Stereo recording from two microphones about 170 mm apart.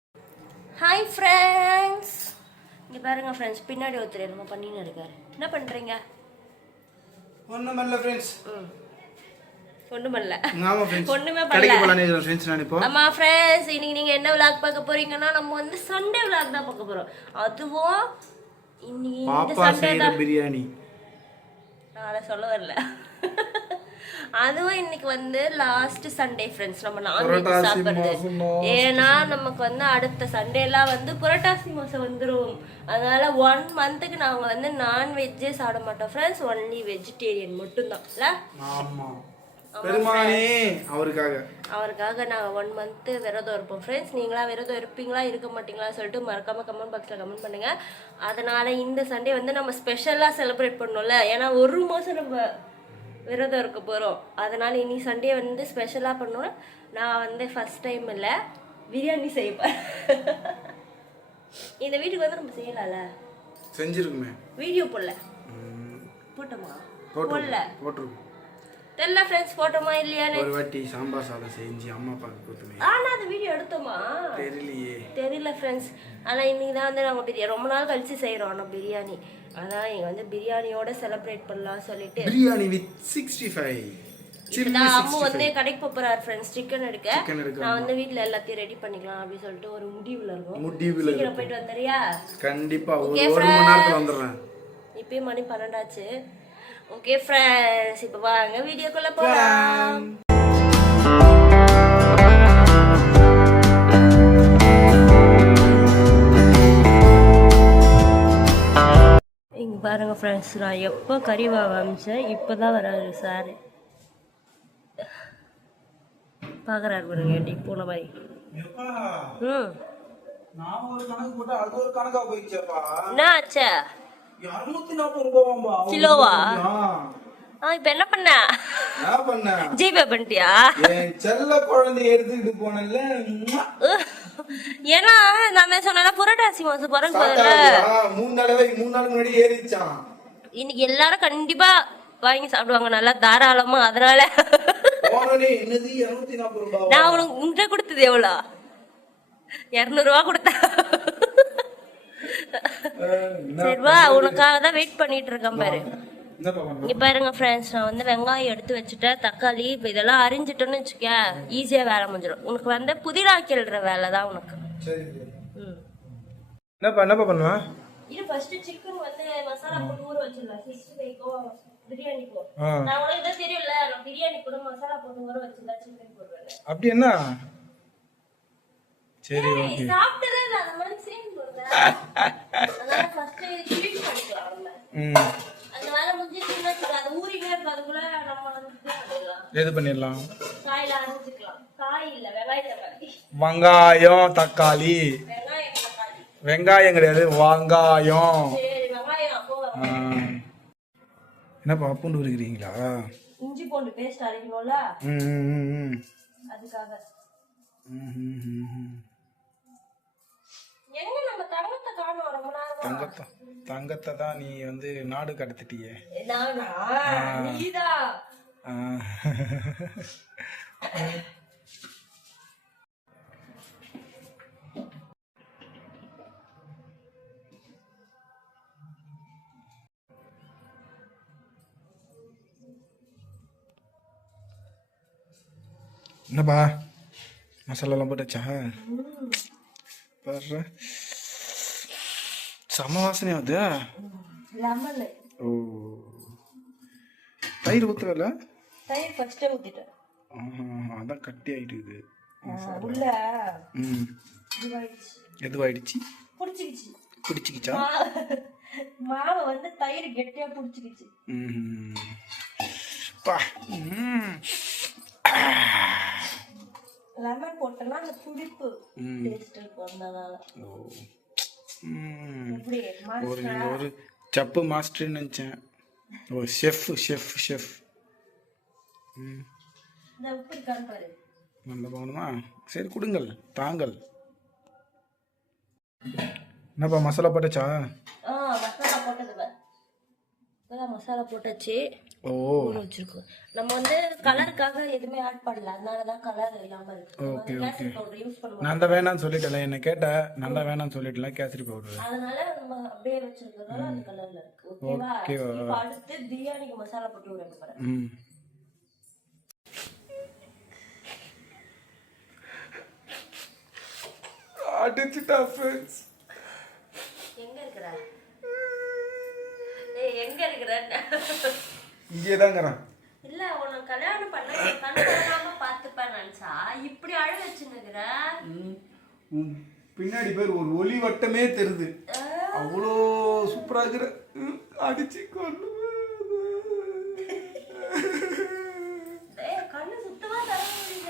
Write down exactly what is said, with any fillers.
Hi friends, இங்கே பாருங்கள் friends, பின்னாடி ஒருத்தர் என்னமோ பண்ணின்னு இருக்காரு. என்ன பண்ணுறீங்க? ஒன்றும் பண்ணல ஃப்ரெண்ட்ஸ். ம் ஒன்றும் பண்ணல. ஆமாம் ஃப்ரெண்ட்ஸ், ஒன்றுமே பண்ணல ஃப்ரெண்ட்ஸ். நான் இப்போ ஆமாம் ஃப்ரெண்ட்ஸ், இன்னைக்கு நீங்கள் என்ன விளாக் பார்க்க போகிறீங்கன்னா, நம்ம வந்து சண்டே விளாக் தான் பார்க்க போகிறோம். அதுவும் இன்னைக்கு இந்த சண்டே தான் பிரியாணி. நான் அதை சொல்ல வரல. அதுவும் இன்னைக்கு வந்து லாஸ்ட் சண்டே ஃப்ரெண்ட்ஸ், நம்ம நான்வெஜ் சாப்பிடுறது. ஏன்னா நமக்கு வந்து அடுத்த சண்டேலாம் வந்து புரட்டாசி மாதம் வந்துடும். அதனால ஒன் மந்த்துக்கு நாங்கள் வந்து நான்வெஜ்ஜே சாப்பிட மாட்டோம் ஃப்ரெண்ட்ஸ். ஒன்லி வெஜிடேரியன் மட்டும்தான். இல்லை பெருமானே அவருக்காக அவருக்காக நாங்கள் ஒன் மந்த்து விரதம் இருப்போம் ஃப்ரெண்ட்ஸ். நீங்களா விரதம் இருப்பீங்களா இருக்க மாட்டீங்களா சொல்லிட்டு மறக்காம கமெண்ட் பாக்ஸில் கமெண்ட் பண்ணுங்க. அதனால இந்த சண்டே வந்து நம்ம ஸ்பெஷலாக செலிப்ரேட் பண்ணோம்ல. ஏன்னா ஒரு மாதம் நம்ம விரதம் இருக்க போகிறோம். அதனால இனி சண்டே வந்து ஸ்பெஷலாக பண்ணோன்னா, நான் வந்து ஃபர்ஸ்ட் டைம் இல்லை பிரியாணி செய்வேன். இந்த வீட்டுக்கு வந்து நம்ம செய்யலாம்ல, செஞ்சிருக்குமே. வீடியோ போடல, போட்டோமா? போடல, போட்டுருக்கோம். தெரியல ஃப்ரெண்ட்ஸ், போட்டோமா இல்லையான்னு. ஒரு வாட்டி சாம்பார் சாதம் செஞ்சு அம்மா அப்பாவுக்கு கொடுத்தோமே. ஆனால் அந்த வீடியோ எடுத்தோமா தெரியலையே. தெரியல ஃப்ரெண்ட்ஸ். ஆனால் இன்னைக்கு தான் வந்து நாங்கள் பிரியாணி ரொம்ப நாள் கழிச்சு செய்கிறோம். ஆனால் பிரியாணி அதான் இங்கே வந்து பிரியாணியோட செலிப்ரேட் பண்ணலாம் சொல்லிட்டு பிரியாணி வித் சிக்ஸ்டி ஃபைவ். இப்போதான் அம்மா வந்து கடைக்கு போகிறார் ஃப்ரெண்ட்ஸ் சிக்கன் எடுக்க. நான் வந்து வீட்டில் எல்லாத்தையும் ரெடி பண்ணிக்கலாம் அப்படின்னு சொல்லிட்டு ஒரு முடிவில் இருக்கும். முடிவில் சீக்கிரம் போயிட்டு வந்துறியா? கண்டிப்பாக ஒரு மணி நேரத்தில் வந்துடுறேன். இப்போயும் மணி பன்னெண்டாச்சு. ஓகே ஃப்ரெண்ட்ஸ், இப்போ வாங்க வீடியோக்குள்ள போகலாம். இங்கே பாருங்கள் ஃப்ரெண்ட்ஸ், நான் எப்போ கறி வாங்க ஆரம்பித்தேன் இப்போ தான் வராரு சார். பார்க்குறாரு பாருங்க எப்படி போன மாதிரி. ம் என்ன ஆச்சா? கிலோவா? இப்ப என்ன பண்ண? ஜிபே பண்ணிட்டியா? செல்ல குழந்தை எடுத்துக்கிட்டு போனல. ஏன்னா நான் சொன்னா புரட்டாசி மாசம் பிறகு மூணு நாள் மூணு நாள் முன்னாடி ஏறிச்சான். இன்னைக்கு எல்லாரும் கண்டிப்பா வாங்கி சாப்பிடுவாங்க நல்லா தாராளமா. அதனால நான் உனக்கு உங்க கொடுத்தது எவ்வளோ? இருநூறு ரூபா கொடுத்தேன். சரிவா, உனக்காக தான் வெயிட் பண்ணிட்டு இருக்கேன் பாரு. இங்க பாருங்க ஃப்ரெண்ட்ஸ், நான் வந்து வெங்காயம் எடுத்து வச்சுட்டேன், தக்காளி இப்போ இதெல்லாம் அரிஞ்சிட்டோன்னு வச்சுக்க ஈஸியா வேலை முடிஞ்சிடும். உனக்கு வந்து புதினா கிள்ற வேலை தான் உனக்கு. ம் என்னப்பா என்னப்பா பண்ணுவா? இது ஃபர்ஸ்ட் சிக்கன் வந்து மசாலா போட்டு ஊற வச்சிடலாம். சிக்ஸ்டி ஃபைவ்க்கோ பிரியாணிக்கோ நான் உனக்கு இதை தெரியல, நான் பிரியாணி கூட மசாலா போட்டு ஊற வச்சிருந்தா சிக்கன் போடுவேன். அப்படி என்ன சரி ஓகே சாப்பிட்டதே இல்ல அந்த மாதிரி சீன் போடுங்க அதான் ஃபர்ஸ்ட் ஷீட் பண்ணிக்கலாம்ல ம் அந்த வேற முடிஞ்சிட்டீங்கன்னா அது ஊறிட்டே இருக்கதுக்குள்ள நம்ம வந்து பண்ணிடலாம் எது பண்ணிடலாம் காயில அரைச்சுக்கலாம் காய் இல்ல வெங்காயம் தக்காளி வெங்காயம் தக்காளி வெங்காயம் தக்காளி வெங்காயம் கிடையாது வெங்காயம் சரி வெங்காயம் போங்க என்னப்பா பூண்டு உரிக்கிறீங்களா இஞ்சி பூண்டு பேஸ்ட் அரைக்கணும்ல ம் ம் அதுக்காக ம் எங்க நம்ம தங்கத்தை காணோம் ரொம்ப நேரம் தங்கத்தை தங்கத்தை தான் நீ வந்து நாடு கடத்திட்டியே நானா நீதா என்னப்பா மசாலாலாம் போட்டாச்சா பாரு செம வாசனை அது லெமன் ஓ தயிர் ஊத்தல தயிர் ஃபர்ஸ்ட் ஊத்திட்டேன் அத கட்டி ஆயிடுது உள்ள ம் இதுவாயிடுச்சு எதுவாயிடுச்சு புடிச்சிக்கிச்சு புடிச்சிக்கிச்சா மாவு வந்து தயிர் கெட்டியா புடிச்சிக்கிச்சு ம் பா ம் லெமன் போட்டனா அந்த புளிப்பு டேஸ்ட் இருக்கும் அதனால ஓ ம் ஒரு ஒரு சப்பு மாஸ்டர் நினைச்சேன் ஓ ஷெஃப் ஷெஃப் ஷெஃப் ம் இந்த உப்பு கான் பாரு நல்ல போணுமா சரி கொடுங்கள் தாங்கள் என்னப்பா மசாலா போட்டச்சா ஆ மசாலா போட்டதுல இப்ப மசாலா போட்டாச்சு ஓ வச்சிருக்கோம் நம்ம வந்து கலருக்காக எதுமே ஆட் பண்ணல அதனால தான் கலர் இல்லாம இருக்கு ஓகே ஓகே பவுடர் யூஸ் பண்ணுவோம் நான் தான் வேணாம்னு சொல்லிட்டல என்ன கேட்ட நான் தான் வேணாம்னு சொல்லிட்டல கேசரி பவுடர் அதனால நம்ம அப்படியே வச்சிருக்கறதால அந்த கலர்ல இருக்கு ஓகேவா இப்போ அடுத்து பிரியாணிக்கு மசாலா போட்டு விடுங்க பாருங்க ம் அடிச்சிட்டா फ्रेंड्स எங்க இருக்கற ஏய் எங்க இருக்கற இங்கே தாங்கறான் இல்ல உன கல்யாணம் பண்ண கண்ணாம பாத்துப்பேன் நினைச்சா இப்படி அழ வச்சிருக்கற பின்னாடி பேர் ஒரு ஒளி வட்டமே தெரியுது அவ்வளோ சூப்பரா இருக்கற அடிச்சு கொன்னு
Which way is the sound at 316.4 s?
15° right (ahead or behind).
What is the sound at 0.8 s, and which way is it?
A woman's voice, 10° right (ahead or behind).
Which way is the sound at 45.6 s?
5° right (ahead or behind).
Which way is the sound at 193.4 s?
Centre (ahead or behind).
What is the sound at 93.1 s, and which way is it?
A woman's voice, 10° right (ahead or behind).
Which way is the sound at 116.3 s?
Centre (ahead or behind).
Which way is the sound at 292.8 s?
55° right (ahead or behind).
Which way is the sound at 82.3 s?
20° left (ahead or behind).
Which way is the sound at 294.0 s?
90° right.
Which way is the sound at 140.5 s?
Centre (ahead or behind).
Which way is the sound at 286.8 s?
Centre (ahead or behind).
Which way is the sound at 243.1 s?
10° right (ahead or behind).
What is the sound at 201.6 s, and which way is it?
A man's voice, 5° right (ahead or behind).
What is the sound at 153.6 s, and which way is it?
A woman's voice, centre (ahead or behind).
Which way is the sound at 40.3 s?
15° left (ahead or behind).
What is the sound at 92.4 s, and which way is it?
Speech, 5° left (ahead or behind).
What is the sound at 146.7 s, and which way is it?
A woman's voice, centre (ahead or behind).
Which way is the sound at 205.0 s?
5° right (ahead or behind).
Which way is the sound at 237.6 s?
5° right (ahead or behind).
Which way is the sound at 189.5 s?
Centre (ahead or behind).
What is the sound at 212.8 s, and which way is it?
Speech, 5° right (ahead or behind).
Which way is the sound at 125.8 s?
Centre (ahead or behind).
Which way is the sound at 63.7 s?
15° left (ahead or behind).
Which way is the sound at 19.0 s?
5° right (ahead or behind).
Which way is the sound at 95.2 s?
10° right (ahead or behind).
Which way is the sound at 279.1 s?
Centre (ahead or behind).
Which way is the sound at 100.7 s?
Centre (ahead or behind).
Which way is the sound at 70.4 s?
5° left (ahead or behind).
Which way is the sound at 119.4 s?
Centre (ahead or behind).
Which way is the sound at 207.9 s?
Centre (ahead or behind).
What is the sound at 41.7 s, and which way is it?
A woman's voice, 5° right (ahead or behind).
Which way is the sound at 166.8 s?
5° right (ahead or behind).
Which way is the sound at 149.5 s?
Centre (ahead or behind).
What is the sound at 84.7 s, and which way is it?
A woman's voice, 5° right (ahead or behind).